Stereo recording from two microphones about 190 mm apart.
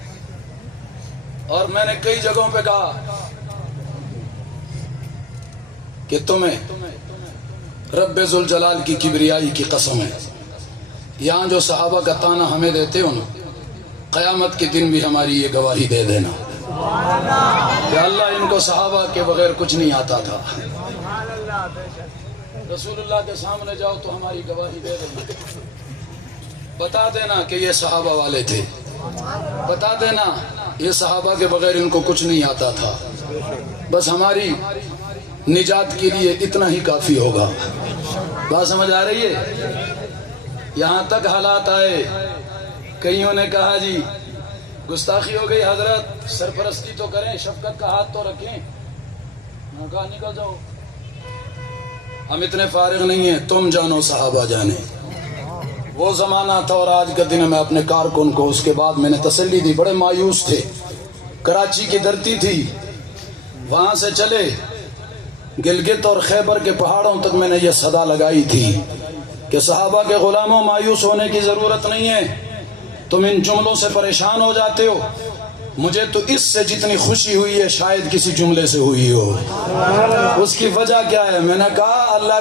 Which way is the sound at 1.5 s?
55° right (ahead or behind).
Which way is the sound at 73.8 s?
60° right (ahead or behind).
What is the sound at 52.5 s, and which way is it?
A man's voice, 60° right (ahead or behind).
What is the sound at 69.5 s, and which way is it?
A man's voice, 40° right (ahead or behind).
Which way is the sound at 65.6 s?
60° right (ahead or behind).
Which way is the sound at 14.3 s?
60° right (ahead or behind).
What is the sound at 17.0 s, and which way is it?
Speech, 20° right (ahead or behind).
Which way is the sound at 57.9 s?
60° right (ahead or behind).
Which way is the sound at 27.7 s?
60° right (ahead or behind).